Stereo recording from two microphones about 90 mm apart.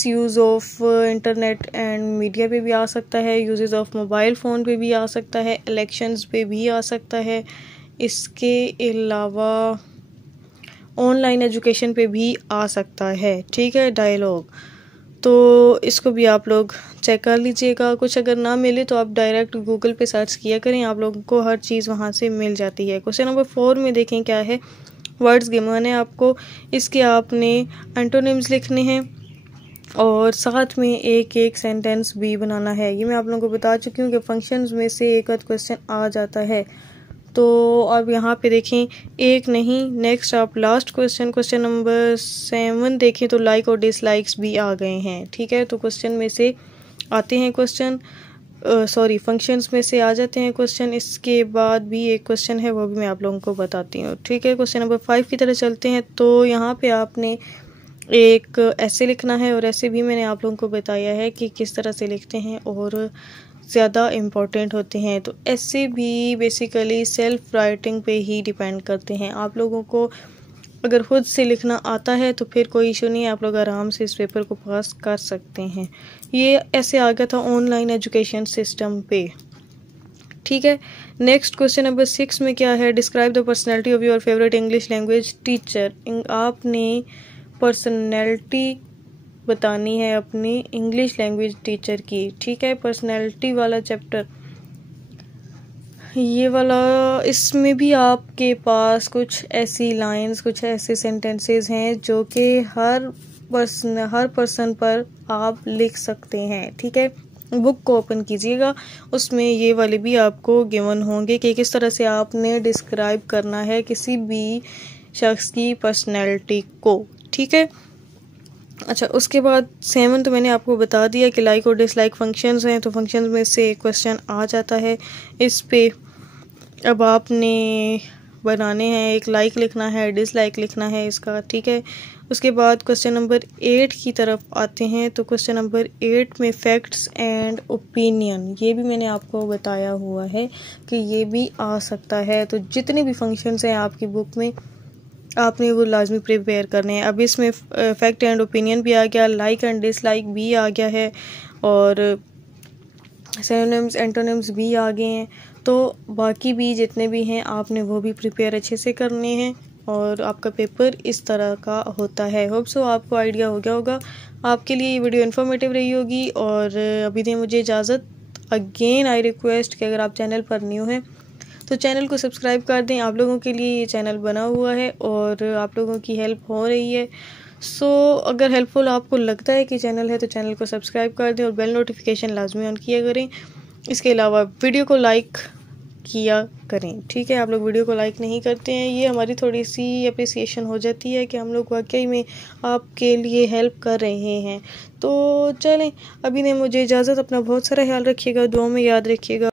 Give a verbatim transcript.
Use of internet and media पे भी आ सकता है, यूजेस ऑफ मोबाइल फ़ोन पे भी आ सकता है, इलेक्शंस पे भी आ सकता है। इसके अलावा ऑनलाइन एजुकेशन पे भी आ सकता है, ठीक है, डायलॉग। तो इसको भी आप लोग चेक कर लीजिएगा। कुछ अगर ना मिले तो आप डायरेक्ट गूगल पे सर्च किया करें, आप लोगों को हर चीज़ वहाँ से मिल जाती है। क्वेश्चन नंबर फोर में देखें क्या है, वर्ड्स गिवन है आपको, इसके आपने एंटोनिम्स लिखने हैं और साथ में एक एक सेंटेंस भी बनाना है। ये मैं आप लोगों को बता चुकी हूँ कि फंक्शंस में से एक आध क्वेश्चन आ जाता है। तो अब यहाँ पे देखें, एक नहीं, नेक्स्ट आप last question question number seven देखें तो लाइक और डिसलाइक्स भी आ गए हैं, ठीक है। तो क्वेश्चन में से आते हैं क्वेश्चन, सॉरी फंक्शंस में से आ जाते हैं क्वेश्चन। इसके बाद भी एक क्वेश्चन है, वो भी मैं आप लोगों को बताती हूँ, ठीक है। क्वेश्चन नंबर फाइव की तरह चलते हैं। तो यहाँ पे आपने एक ऐसे लिखना है और ऐसे भी मैंने आप लोगों को बताया है कि किस तरह से लिखते हैं और ज़्यादा इम्पोर्टेंट होते हैं। तो ऐसे भी बेसिकली सेल्फ राइटिंग पे ही डिपेंड करते हैं। आप लोगों को अगर खुद से लिखना आता है तो फिर कोई इशू नहीं है, आप लोग आराम से इस पेपर को पास कर सकते हैं। ये ऐसे आ गया था ऑनलाइन एजुकेशन सिस्टम पे, ठीक है। नेक्स्ट क्वेश्चन नंबर सिक्स में क्या है, describe the personality of your favourite English language teacher. आपने पर्सनैलिटी बतानी है अपनी इंग्लिश लैंग्वेज टीचर की, ठीक है। पर्सनैलिटी वाला चैप्टर ये वाला, इसमें भी आपके पास कुछ ऐसी लाइंस, कुछ ऐसे सेंटेंसेस हैं जो कि हर पर्सन हर पर्सन पर आप लिख सकते हैं, ठीक है। बुक को ओपन कीजिएगा, उसमें ये वाले भी आपको गिवन होंगे कि किस तरह से आपने डिस्क्राइब करना है किसी भी शख्स की पर्सनैलिटी को, ठीक है। अच्छा, उसके बाद सेवन तो मैंने आपको बता दिया कि लाइक और डिसलाइक फंक्शंस हैं, तो फंक्शंस में से एक क्वेश्चन आ जाता है। इस पे अब आपने बनाने हैं, एक लाइक लिखना है, डिसलाइक लिखना है इसका, ठीक है। उसके बाद क्वेश्चन नंबर एट की तरफ आते हैं। तो क्वेश्चन नंबर एट में फैक्ट्स एंड ओपिनियन, ये भी मैंने आपको बताया हुआ है कि ये भी आ सकता है। तो जितने भी फंक्शंस हैं आपकी बुक में आपने वो लाजमी प्रिपेयर करने हैं। अब इसमें फैक्ट एंड ओपिनियन भी आ गया, लाइक एंड डिसलाइक भी आ गया है और सिनोनिम्स एंटोनिम्स भी आ गए हैं। तो बाकी भी जितने भी हैं आपने वो भी प्रिपेयर अच्छे से करने हैं और आपका पेपर इस तरह का होता है। होप सो आपको आइडिया हो गया होगा, आपके लिए ये वीडियो इन्फॉर्मेटिव रही होगी। और अभी दें मुझे इजाज़त। अगेन आई रिक्वेस्ट कि अगर आप चैनल पर न्यू हैं तो चैनल को सब्सक्राइब कर दें, आप लोगों के लिए ये चैनल बना हुआ है और आप लोगों की हेल्प हो रही है। सो so, अगर हेल्पफुल आपको लगता है कि चैनल है तो चैनल को सब्सक्राइब कर दें और बेल नोटिफिकेशन लाजमी ऑन किया करें। इसके अलावा वीडियो को लाइक किया करें, ठीक है। आप लोग वीडियो को लाइक नहीं करते हैं, ये हमारी थोड़ी सी अप्रिसिएशन हो जाती है कि हम लोग वाकई में आपके लिए हेल्प कर रहे हैं। तो चलें, अभी ने मुझे इजाज़त, अपना बहुत सारा ख्याल रखिएगा, दुआ में याद रखिएगा।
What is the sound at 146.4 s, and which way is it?
Speech, 15° right (ahead or behind).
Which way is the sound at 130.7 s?
20° right (ahead or behind).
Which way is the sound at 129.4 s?
5° left (ahead or behind).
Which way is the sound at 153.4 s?
20° left (ahead or behind).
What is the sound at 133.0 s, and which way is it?
Speech, 25° right (ahead or behind).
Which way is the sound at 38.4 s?
5° right (ahead or behind).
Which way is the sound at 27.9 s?
10° left (ahead or behind).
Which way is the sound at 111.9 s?
20° left (ahead or behind).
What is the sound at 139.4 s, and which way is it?
Speech, 55° left (ahead or behind).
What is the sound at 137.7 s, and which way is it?
A woman's voice, 90° left.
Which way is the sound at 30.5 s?
25° left (ahead or behind).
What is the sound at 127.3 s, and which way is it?
Speech, 15° left (ahead or behind).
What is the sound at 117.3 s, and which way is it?
A woman's voice, 10° right (ahead or behind).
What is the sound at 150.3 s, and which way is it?
Speech, centre (ahead or behind).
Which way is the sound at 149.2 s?
15° left (ahead or behind).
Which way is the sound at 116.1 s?
5° left (ahead or behind).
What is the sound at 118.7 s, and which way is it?
Speech, 25° right (ahead or behind).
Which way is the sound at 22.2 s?
15° right (ahead or behind).